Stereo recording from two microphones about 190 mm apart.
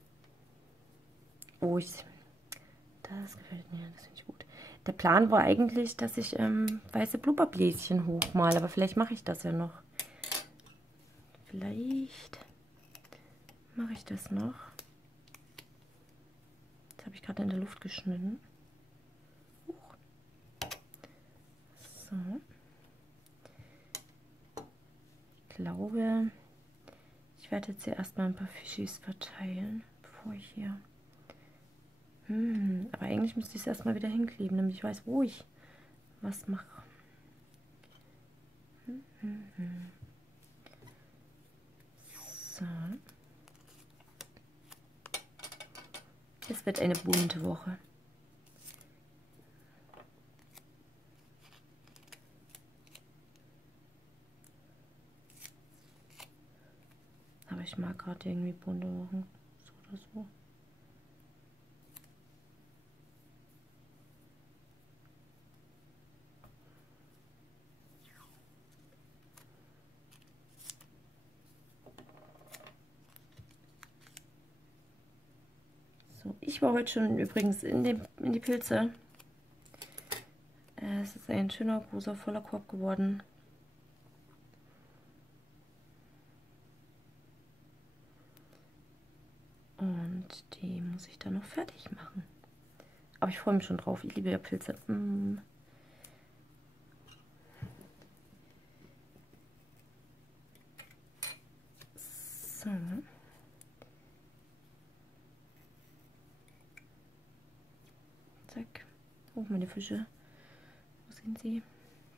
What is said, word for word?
Ось. Das gefällt mir, das finde ich gut. Der Plan war eigentlich, dass ich ähm, weiße Blubberbläschen hochmale, aber vielleicht mache ich das ja noch. Vielleicht mache ich das noch. Das habe ich gerade in der Luft geschnitten. Huch. So. Ich glaube, ich werde jetzt hier erstmal ein paar Fischis verteilen, bevor ich hier... Hm, aber eigentlich müsste ich es erstmal wieder hinkleben, damit ich weiß, wo ich was mache. Hm, hm, hm. So. Es wird eine bunte Woche. Aber ich mag gerade irgendwie bunte Wochen. So oder so. So, ich war heute schon übrigens in, dem, in die Pilze. Es ist ein schöner, großer, voller Korb geworden. Und die muss ich dann noch fertig machen. Aber ich freue mich schon drauf. Ich liebe ja Pilze. Mm. So. Zack. Oh, meine Fische. Wo sind sie?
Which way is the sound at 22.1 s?
10° right (ahead or behind).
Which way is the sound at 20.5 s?
Centre (ahead or behind).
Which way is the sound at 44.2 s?
Centre (ahead or behind).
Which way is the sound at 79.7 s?
5° right (ahead or behind).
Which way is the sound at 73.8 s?
Centre (ahead or behind).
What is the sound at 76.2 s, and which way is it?
Speech, 10° right (ahead or behind).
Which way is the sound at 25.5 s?
10° right (ahead or behind).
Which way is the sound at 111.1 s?
Centre (ahead or behind).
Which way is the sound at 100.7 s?
15° left (ahead or behind).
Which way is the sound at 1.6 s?
15° right (ahead or behind).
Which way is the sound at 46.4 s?
Centre (ahead or behind).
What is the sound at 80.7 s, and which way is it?
Speech, centre (ahead or behind).